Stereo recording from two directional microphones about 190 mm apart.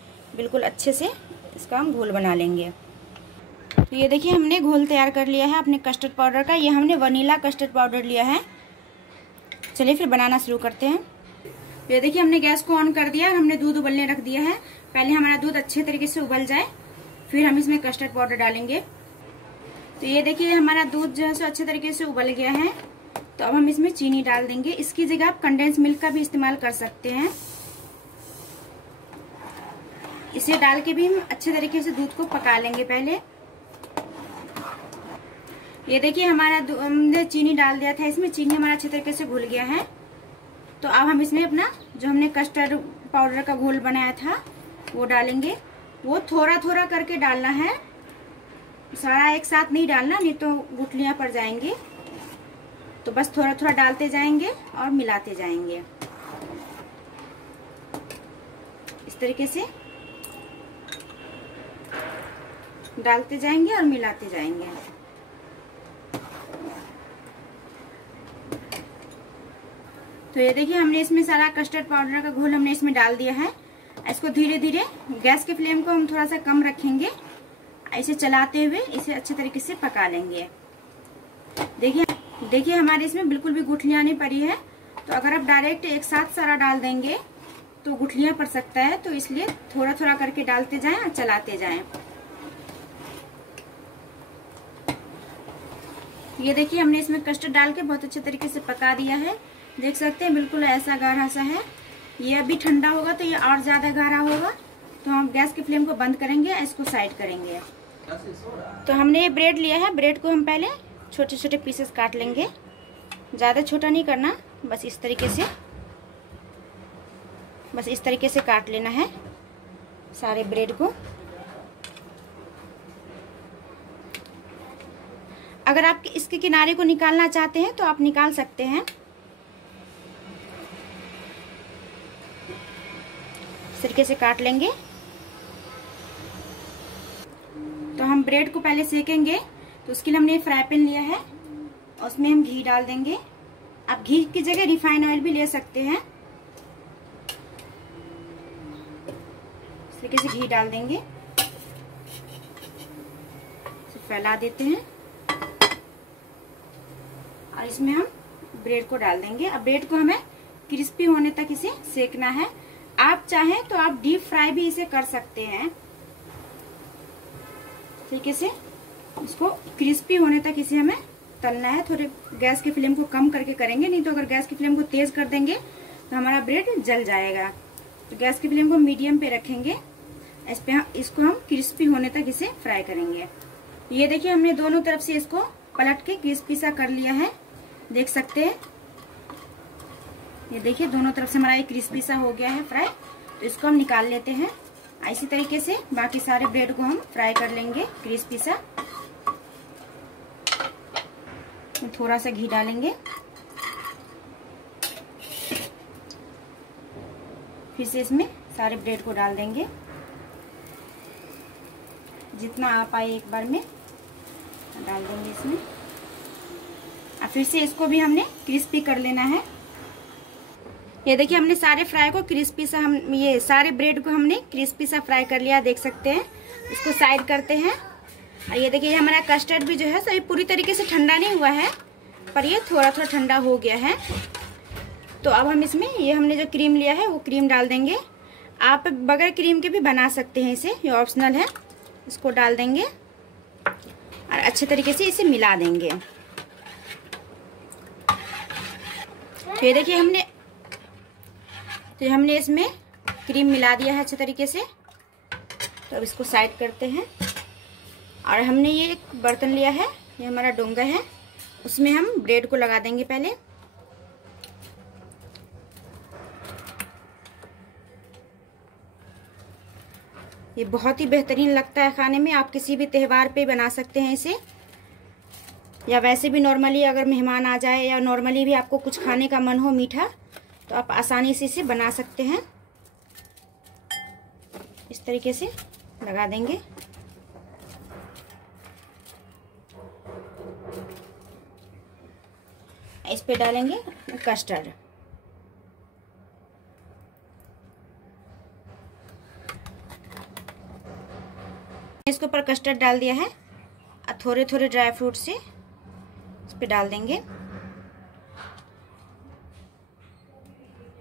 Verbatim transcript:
बिल्कुल अच्छे से इसका हम घोल बना लेंगे। तो ये देखिए हमने घोल तैयार कर लिया है अपने कस्टर्ड पाउडर का। ये हमने वनीला कस्टर्ड पाउडर लिया है। चलिए फिर बनाना शुरू करते हैं। तो ये देखिए हमने गैस को ऑन कर दिया और हमने दूध उबलने रख दिया है। पहले हमारा दूध अच्छे तरीके से उबल जाए, फिर हम इसमें कस्टर्ड पाउडर डालेंगे। तो ये देखिए हमारा दूध जो है सो अच्छे तरीके से उबल गया है। तो अब हम इसमें चीनी डाल देंगे। इसकी जगह आप कंडेंस मिल्क का भी इस्तेमाल कर सकते हैं। इसे डाल के भी हम अच्छे तरीके से दूध को पका लेंगे। पहले ये देखिए हमारा हमने चीनी डाल दिया था इसमें, चीनी हमारा अच्छे तरीके से घुल गया है। तो अब हम इसमें अपना जो हमने कस्टर्ड पाउडर का घोल बनाया था वो डालेंगे। वो थोड़ा थोड़ा करके डालना है, सारा एक साथ नहीं डालना, नहीं तो गुठलियां पड़ जाएंगी। तो बस थोड़ा थोड़ा डालते जाएंगे और मिलाते जाएंगे इस तरीके से, डालते जाएंगे और मिलाते जाएंगे। तो ये देखिए हमने इसमें सारा कस्टर्ड पाउडर का घोल हमने इसमें डाल दिया है। इसको धीरे धीरे गैस के फ्लेम को हम थोड़ा सा कम रखेंगे। ऐसे चलाते हुए इसे अच्छे तरीके से पका लेंगे। देखिए देखिए हमारे इसमें बिल्कुल भी गुठलियां नहीं पड़ी है। तो अगर आप डायरेक्ट एक साथ सारा डाल देंगे तो गुठलियां पड़ सकता है। तो इसलिए थोड़ा थोड़ा करके डालते जाएं और चलाते जाएं। ये देखिए हमने इसमें कस्टर्ड डाल के बहुत अच्छे तरीके से पका दिया है। देख सकते हैं बिल्कुल ऐसा गाढ़ा सा है। ये अभी ठंडा होगा तो ये और ज्यादा गाढ़ा होगा। तो हम गैस के फ्लेम को बंद करेंगे, इसको साइड करेंगे। तो हमने ये ब्रेड लिया है। ब्रेड को हम पहले छोटे छोटे पीसेस काट लेंगे। ज्यादा छोटा नहीं करना, बस इस तरीके से बस इस तरीके से काट लेना है सारे ब्रेड को। अगर आप इसके किनारे को निकालना चाहते हैं तो आप निकाल सकते हैं। इस तरीके से काट लेंगे। तो हम ब्रेड को पहले सेकेंगे। तो उसके लिए हमने फ्राई पैन लिया है, उसमें हम घी डाल देंगे। आप घी की जगह रिफाइंड ऑयल भी ले सकते हैं। इस तरीके से घी डाल देंगे, इसे फैला देते हैं। और इसमें हम ब्रेड को डाल देंगे। अब ब्रेड को हमें क्रिस्पी होने तक इसे सेकना है। आप चाहें तो आप डीप फ्राई भी इसे कर सकते हैं। ठीक है, से इसको क्रिस्पी होने तक इसे हमें तलना है। थोड़े गैस की फ्लेम को कम करके करेंगे, नहीं तो अगर गैस की फ्लेम को तेज कर देंगे तो हमारा ब्रेड जल जाएगा। तो गैस की फ्लेम को मीडियम पे रखेंगे। इस पे इसको हम क्रिस्पी होने तक इसे फ्राई करेंगे। ये देखिए, हमने दोनों तरफ से इसको पलट के क्रिस्पी सा कर लिया है, देख सकते हैं। ये देखिए, दोनों तरफ से हमारा ये क्रिस्पी सा हो गया है फ्राई। तो इसको हम निकाल लेते हैं। इसी तरीके से बाकी सारे ब्रेड को हम फ्राई कर लेंगे क्रिस्पी सा। थोड़ा सा घी डालेंगे, फिर से इसमें सारे ब्रेड को डाल देंगे, जितना आप आए एक बार में डाल देंगे इसमें। और फिर से इसको भी हमने क्रिस्पी कर लेना है। ये देखिए, हमने सारे फ्राई को क्रिस्पी सा हम ये सारे ब्रेड को हमने क्रिस्पी सा फ्राई कर लिया, देख सकते हैं। इसको साइड करते हैं। और ये देखिए, हमारा कस्टर्ड भी जो है सही पूरी तरीके से ठंडा नहीं हुआ है, पर ये थोड़ा थोड़ा ठंडा हो गया है। तो अब हम इसमें ये हमने जो क्रीम लिया है वो क्रीम डाल देंगे। आप बगैर क्रीम के भी बना सकते हैं इसे, ये ऑप्शनल है। इसको डाल देंगे और अच्छे तरीके से इसे मिला देंगे। तो ये देखिए, हमने तो हमने इसमें क्रीम मिला दिया है अच्छे तरीके से। तो अब इसको साइड करते हैं। और हमने ये एक बर्तन लिया है, ये हमारा डोंगा है, उसमें हम ब्रेड को लगा देंगे पहले। ये बहुत ही बेहतरीन लगता है खाने में। आप किसी भी त्योहार पे बना सकते हैं इसे, या वैसे भी नॉर्मली अगर मेहमान आ जाए या नॉर्मली भी आपको कुछ खाने का मन हो मीठा, तो आप आसानी से इसे बना सकते हैं। इस तरीके से लगा देंगे। इस पे डालेंगे कस्टर्ड। इसके ऊपर कस्टर्ड डाल दिया है और थोड़े थोड़े ड्राई फ्रूट से इस पे डाल देंगे।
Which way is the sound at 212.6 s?
65° left (ahead or behind).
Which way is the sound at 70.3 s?
60° left (ahead or behind).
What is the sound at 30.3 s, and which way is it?
A woman's voice, 55° left (ahead or behind).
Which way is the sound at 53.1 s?
55° left (ahead or behind).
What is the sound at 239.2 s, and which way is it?
Speech, 45° right (ahead or behind).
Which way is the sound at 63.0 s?
55° left (ahead or behind).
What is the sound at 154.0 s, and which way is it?
A woman's voice, 55° left (ahead or behind).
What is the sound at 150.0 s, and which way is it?
A woman's voice, 60° left (ahead or behind).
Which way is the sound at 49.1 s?
55° left (ahead or behind).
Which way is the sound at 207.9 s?
60° left (ahead or behind).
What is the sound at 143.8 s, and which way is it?
A woman's voice, 60° left (ahead or behind).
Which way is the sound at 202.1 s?
55° left (ahead or behind).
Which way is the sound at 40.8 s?
60° left (ahead or behind).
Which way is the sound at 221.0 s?
50° right (ahead or behind).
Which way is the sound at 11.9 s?
55° left (ahead or behind).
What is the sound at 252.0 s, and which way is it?
Speech, 55° right (ahead or behind).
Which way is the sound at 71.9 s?
60° left (ahead or behind).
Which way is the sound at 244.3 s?
50° right (ahead or behind).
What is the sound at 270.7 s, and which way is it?
Speech, 50° right (ahead or behind).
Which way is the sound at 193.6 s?
65° left (ahead or behind).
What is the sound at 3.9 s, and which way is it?
A woman's voice, 50° right (ahead or behind).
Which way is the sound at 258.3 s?
45° right (ahead or behind).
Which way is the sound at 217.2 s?
60° left (ahead or behind).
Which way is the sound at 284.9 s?
45° right (ahead or behind).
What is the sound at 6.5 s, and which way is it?
A woman's voice, 40° right (ahead or behind).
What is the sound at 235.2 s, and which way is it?
A woman's voice, 50° right (ahead or behind).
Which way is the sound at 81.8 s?
65° left (ahead or behind).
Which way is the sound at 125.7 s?
50° right (ahead or behind).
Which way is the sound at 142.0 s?
60° left (ahead or behind).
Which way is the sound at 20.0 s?
55° left (ahead or behind).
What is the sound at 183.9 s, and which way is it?
A woman's voice, 60° left (ahead or behind).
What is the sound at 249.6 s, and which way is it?
Speech, 50° right (ahead or behind).